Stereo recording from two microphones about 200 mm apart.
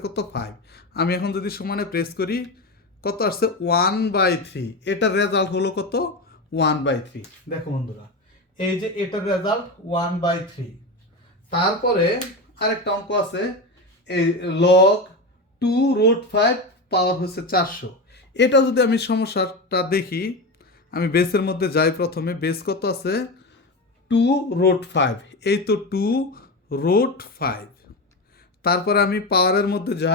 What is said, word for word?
কত ফাইভ। আমি এখন যদি সমানে প্রেস করি কত আসছে ওয়ান বাই থ্রি, এটার রেজাল্ট হলো কত ওয়ান বাই থ্রি। দেখো বন্ধুরা এই যে এটার রেজাল্ট ওয়ান বাই থ্রি। তারপরে আরেকটা অঙ্ক আছে এই লগ টু রুট ফাইভ পাওয়ার হচ্ছে চারশো। এটা যদি আমি সমস্যাটা দেখি, আমি বেসের মধ্যে যাই, প্রথমে বেস কত আছে টু রুট ফাইভ, এই তো টু রুট ফাইভ। তারপরে আমি পাওয়ারের মধ্যে যাই,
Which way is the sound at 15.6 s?
55° left (ahead or behind).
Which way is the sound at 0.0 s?
55° left (ahead or behind).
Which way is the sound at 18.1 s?
60° left (ahead or behind).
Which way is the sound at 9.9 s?
20° left (ahead or behind).